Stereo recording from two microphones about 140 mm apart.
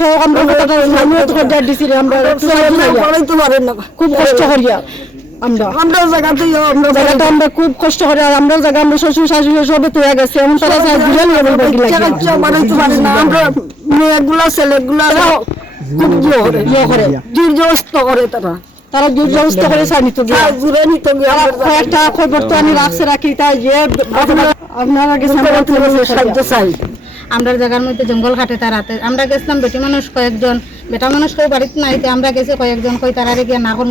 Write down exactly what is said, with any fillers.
আমরা খুব কষ্ট করিয়া আমরা আমরাও জায়গাতে আমরা জায়গাটা আমরা খুব কষ্ট করে আর আমরাও জায়গা আমরা শ্বশুর শাশুড়ি সবে তৈরি গেছে এমন তারা জীবন আমরা মেয়েগুলা ছেলেগুলা খুব ইয়ে করে দুর্যবস্থ করে তারা তারা দুর্যবস্থ করে নিত ঘুরে নিত কয়েকটা খবর তো আমি রাখছে রাখি তাই যে আপনারা সাহায্য চাই আমরা জায়গার মধ্যে জঙ্গল কাটে তারাতে আমরা গেছিলাম বেটি মানুষ কয়েকজন বেটা মানুষ কেউ বাড়িতে নাই আমরা গেছি কয়েকজন কই তারা গিয়ে না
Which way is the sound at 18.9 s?
30° left (ahead or behind).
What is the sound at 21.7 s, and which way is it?
A woman's voice, 25° left (ahead or behind).